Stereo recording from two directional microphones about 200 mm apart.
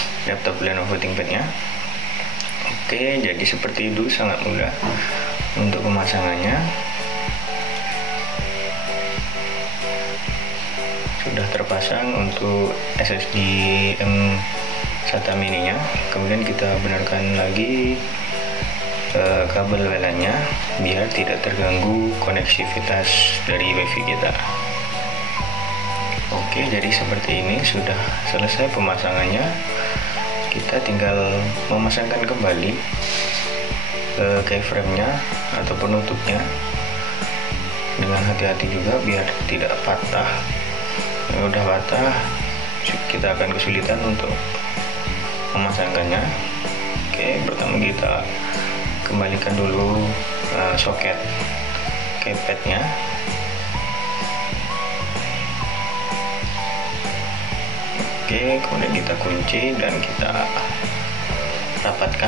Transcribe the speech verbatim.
laptop Lenovo ThinkPad-nya. Oke, jadi seperti itu, sangat mudah untuk pemasangannya. Sudah terpasang untuk S S D M SATA mini-nya. Kemudian kita benarkan lagi uh, kabel W LAN-nya biar tidak terganggu koneksivitas dari WiFi kita. Oke, jadi seperti ini sudah selesai pemasangannya. Kita tinggal memasangkan kembali uh, keyframe-nya atau penutupnya dengan hati-hati juga biar tidak patah. Kalau udah patah, kita akan kesulitan untuk memasangkannya. Oke, pertama kita kembalikan dulu uh, soket keypad-nya. Oke, kemudian kita kunci dan kita rapatkan.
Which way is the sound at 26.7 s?
45° left (ahead or behind).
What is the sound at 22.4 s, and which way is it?
Speech, 45° left (ahead or behind).